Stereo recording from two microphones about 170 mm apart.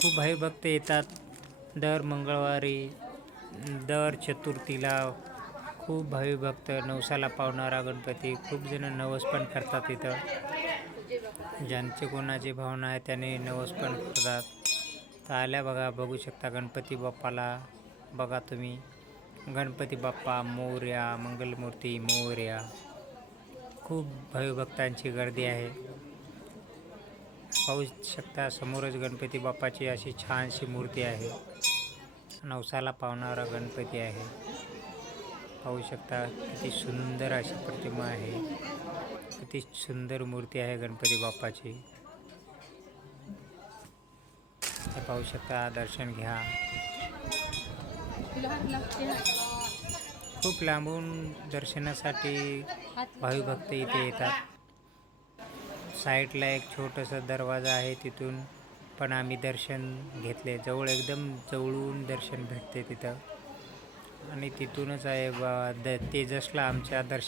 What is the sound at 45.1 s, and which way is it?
Speech, 15° right (ahead or behind).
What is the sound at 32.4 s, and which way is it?
Speech, 10° right (ahead or behind).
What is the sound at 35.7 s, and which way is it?
Speech, 10° right (ahead or behind).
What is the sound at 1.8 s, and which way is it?
Speech, 15° right (ahead or behind).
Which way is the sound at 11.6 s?
15° right (ahead or behind).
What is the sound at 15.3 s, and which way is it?
Speech, 15° right (ahead or behind).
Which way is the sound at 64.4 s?
10° right (ahead or behind).